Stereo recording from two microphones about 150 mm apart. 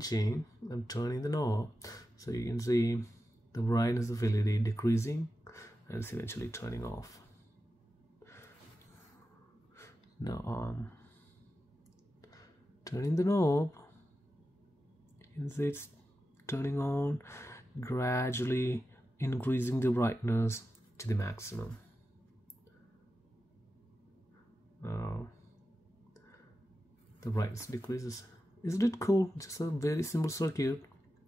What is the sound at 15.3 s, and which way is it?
Speech, 15° left (ahead or behind).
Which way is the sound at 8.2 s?
20° left (ahead or behind).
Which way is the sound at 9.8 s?
20° left (ahead or behind).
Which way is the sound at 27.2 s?
25° left (ahead or behind).